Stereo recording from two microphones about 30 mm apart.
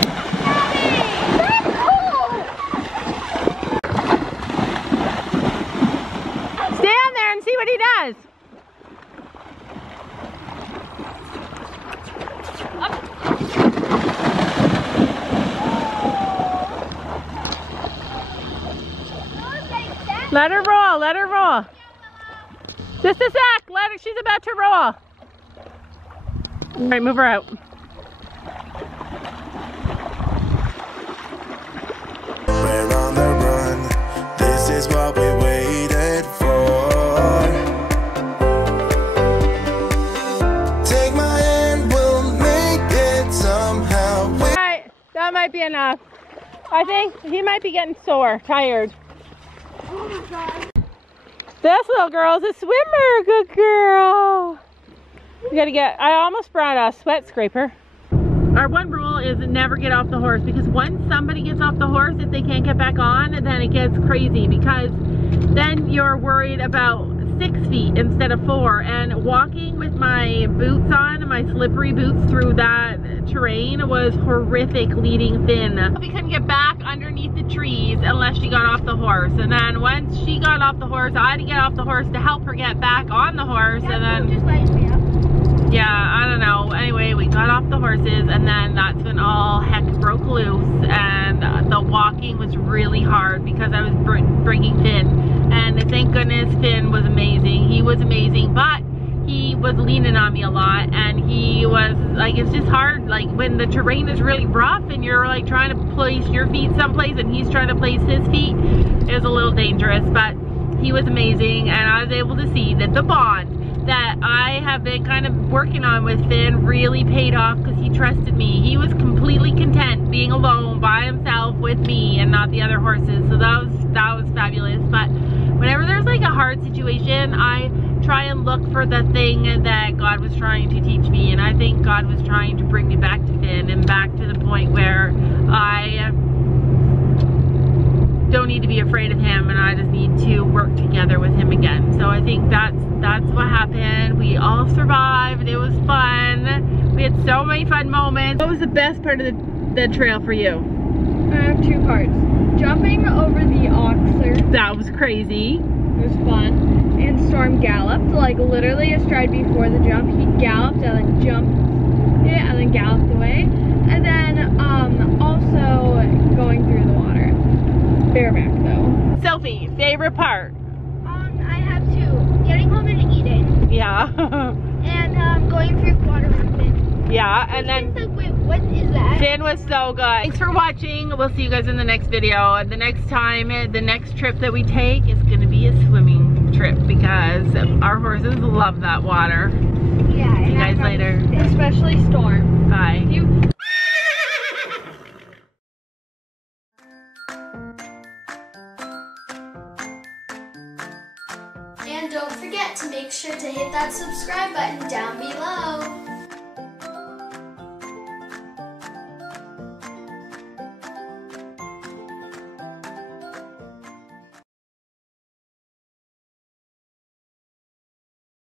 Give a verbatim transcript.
Stand there and see what he does. Let her roll, let her roll. Just a sec, let her, she's about to roll. All right, move her out. We're on the run, this is what we waited for. Take my hand, we'll make it somehow. All right, that might be enough. I think he might be getting sore, tired. Oh my God. This little girl's a swimmer, good girl. You gotta get, I almost brought a sweat scraper. Our one rule is never get off the horse, because once somebody gets off the horse, if they can't get back on, then it gets crazy, because then you're worried about six feet instead of four. And walking with my boots on, my slippery boots through that terrain was horrific leading thin. We couldn't get back underneath the trees unless she got off the horse. And then once she got off the horse, I had to get off the horse to help her get back on the horse. Yeah, and then just laid me up. Yeah, I don't know. Anyway, we got off the horses, and then that's when all heck broke loose, and uh, the walking was really hard because I was br bringing Finn. And thank goodness Finn was amazing. He was amazing, but he was leaning on me a lot, and he was like, it's just hard, like when the terrain is really rough and you're like trying to place your feet someplace and he's trying to place his feet. It was a little dangerous, but he was amazing, and I was able to see that the bond that I have been kind of working on with Finn really paid off, because he trusted me. He was completely content being alone by himself with me and not the other horses, so that was that was fabulous. But whenever there's like a hard situation, I try and look for the thing that God was trying to teach me, and I think God was trying to bring me back to Finn and back to the point where I don't need to be afraid of him, and I just need to work together with him again. So I think that's that's what happened. We all survived. It was fun. We had so many fun moments. What was the best part of the, the trail for you? I have two parts. Jumping over the oxer. That was crazy. It was fun. And Storm galloped, like literally a stride before the jump. He galloped and then jumped it and then galloped away. And then um, also going through the water. Bareback though. Sophie, favorite part? Um, I have two. Getting home and eating. Yeah. And um, going through the water with Finn. Yeah, and then like, wait, what is that? Finn was so good. Thanks for watching. We'll see you guys in the next video. And the next time, the next trip that we take is going to be a swimming trip, because our horses love that water. Yeah. See you guys later. Especially Storm. Bye. You And don't forget to make sure to hit that subscribe button down below.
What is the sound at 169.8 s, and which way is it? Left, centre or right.
Speech, left.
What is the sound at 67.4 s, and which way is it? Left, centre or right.
Speech, centre.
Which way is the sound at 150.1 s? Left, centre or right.
Right.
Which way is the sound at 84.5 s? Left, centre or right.
Centre.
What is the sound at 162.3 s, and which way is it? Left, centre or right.
Speech, centre.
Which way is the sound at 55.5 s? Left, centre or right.
Left.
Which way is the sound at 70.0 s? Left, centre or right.
Centre.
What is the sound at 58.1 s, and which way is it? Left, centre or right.
Gong, left.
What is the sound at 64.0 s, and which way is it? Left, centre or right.
Speech, centre.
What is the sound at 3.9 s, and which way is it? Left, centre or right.
Boat, centre.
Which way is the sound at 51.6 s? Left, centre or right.
Centre.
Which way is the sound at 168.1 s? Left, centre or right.
Centre.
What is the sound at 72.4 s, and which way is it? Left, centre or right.
Speech, centre.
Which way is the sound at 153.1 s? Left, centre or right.
Centre.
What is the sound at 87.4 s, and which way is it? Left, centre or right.
Speech, centre.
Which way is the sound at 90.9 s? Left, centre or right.
Centre.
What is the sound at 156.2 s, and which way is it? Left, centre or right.
Speech, centre.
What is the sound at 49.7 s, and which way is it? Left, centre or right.
Speech, right.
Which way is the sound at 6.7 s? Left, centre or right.
Left.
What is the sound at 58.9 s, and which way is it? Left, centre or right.
Speech, centre.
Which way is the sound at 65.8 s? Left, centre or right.
Centre.